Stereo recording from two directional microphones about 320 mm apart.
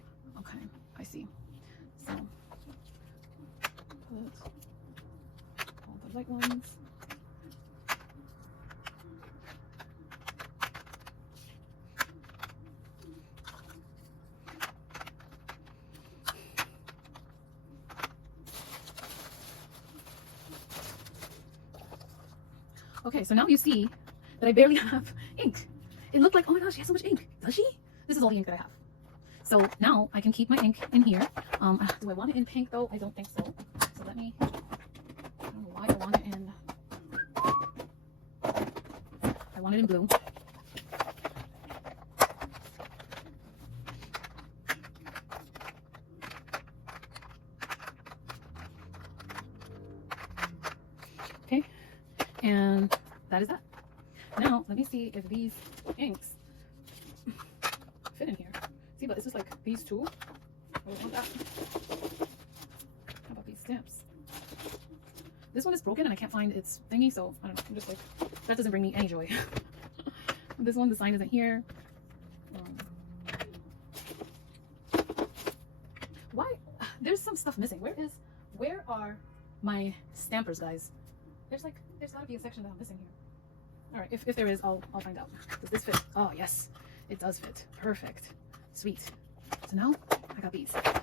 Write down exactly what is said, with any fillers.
Okay, I see. So put all the light ones. Okay, so now you see that I barely have ink. It looked like, oh my gosh, she has so much ink. Does she? This is all the ink that I have. So now I can keep my ink in here. Um, do I want it in pink though? I don't think so. So let me, I don't know why I want it in, I want it in blue. Okay, and that is that. Now let me see if these inks fit in here. See, but it's just like these two. I don't want that. How about these stamps? This one is broken and I can't find its thingy, so I don't know. I'm just like, that doesn't bring me any joy. This one, the sign isn't here. Um, why? There's some stuff missing. Where is? Where are my stampers, guys? There's like, there's gotta be a section that I'm missing here. All right, if, if there is, I'll, I'll find out. Does this fit? Oh, yes, it does fit. Perfect. Sweet. So now I got these.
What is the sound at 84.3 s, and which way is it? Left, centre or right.
Speech, left.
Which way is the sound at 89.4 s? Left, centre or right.
Centre.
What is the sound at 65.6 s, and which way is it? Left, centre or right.
Speech, left.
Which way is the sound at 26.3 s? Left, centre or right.
Left.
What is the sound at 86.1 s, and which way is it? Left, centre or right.
Speech, left.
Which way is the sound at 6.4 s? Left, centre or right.
Centre.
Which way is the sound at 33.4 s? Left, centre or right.
Centre.